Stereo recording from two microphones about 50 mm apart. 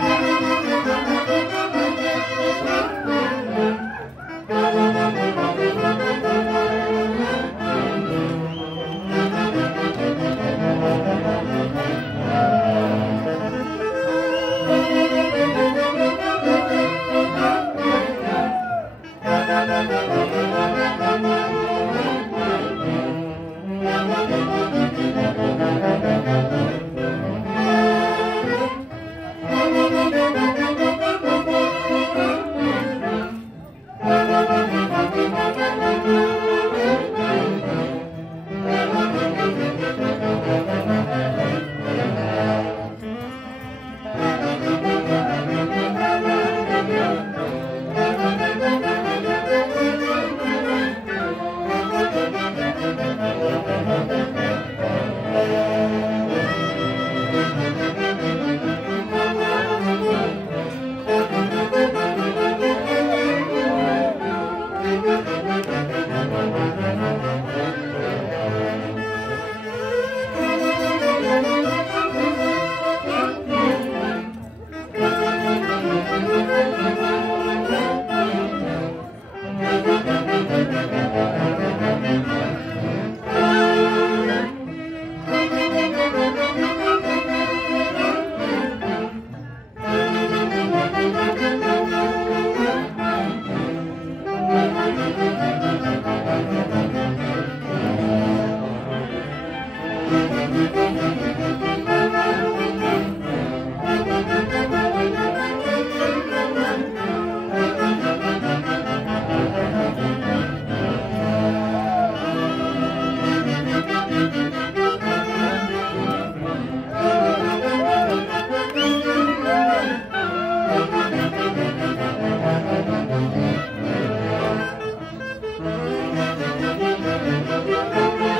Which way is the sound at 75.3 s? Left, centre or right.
Centre.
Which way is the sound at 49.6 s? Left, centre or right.
Centre.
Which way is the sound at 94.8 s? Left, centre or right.
Centre.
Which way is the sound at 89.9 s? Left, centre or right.
Centre.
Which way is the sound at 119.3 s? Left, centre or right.
Centre.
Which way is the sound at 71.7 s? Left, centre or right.
Centre.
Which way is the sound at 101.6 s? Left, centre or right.
Centre.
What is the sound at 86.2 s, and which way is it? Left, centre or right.
Music, centre.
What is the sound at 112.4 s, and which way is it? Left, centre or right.
Music, centre.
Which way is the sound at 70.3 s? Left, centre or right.
Centre.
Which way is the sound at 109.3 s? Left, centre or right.
Centre.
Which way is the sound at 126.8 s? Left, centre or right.
Centre.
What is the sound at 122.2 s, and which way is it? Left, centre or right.
Music, centre.